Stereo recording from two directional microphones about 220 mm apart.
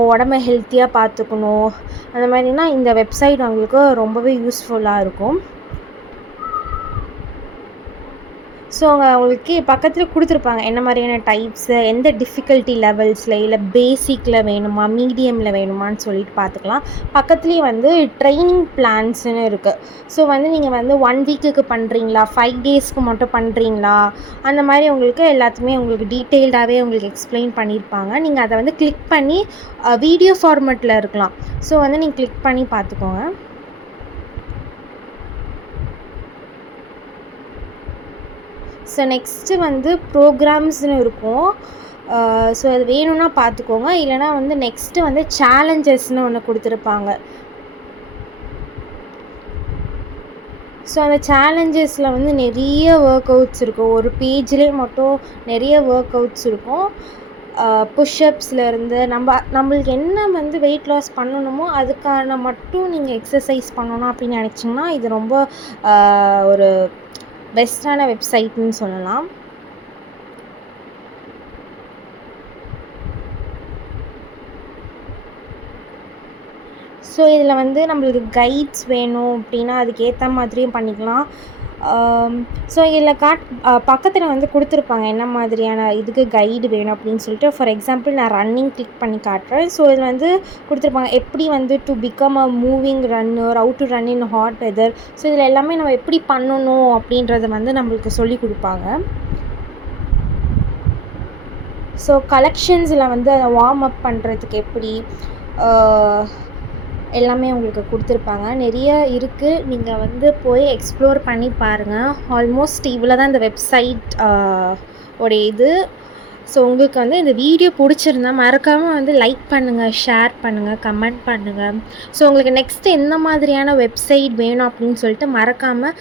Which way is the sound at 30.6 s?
55° right (ahead or behind).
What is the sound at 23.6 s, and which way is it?
A woman's voice, 25° right (ahead or behind).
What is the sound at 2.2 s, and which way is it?
A woman's voice, 15° right (ahead or behind).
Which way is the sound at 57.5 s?
20° right (ahead or behind).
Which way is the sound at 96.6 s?
40° right (ahead or behind).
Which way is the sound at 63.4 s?
25° right (ahead or behind).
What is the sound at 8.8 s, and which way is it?
A woman's voice, 15° right (ahead or behind).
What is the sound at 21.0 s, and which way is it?
A woman's voice, 20° right (ahead or behind).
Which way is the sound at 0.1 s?
20° right (ahead or behind).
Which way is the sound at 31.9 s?
25° right (ahead or behind).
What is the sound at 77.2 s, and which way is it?
A woman's voice, 20° right (ahead or behind).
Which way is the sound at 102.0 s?
15° right (ahead or behind).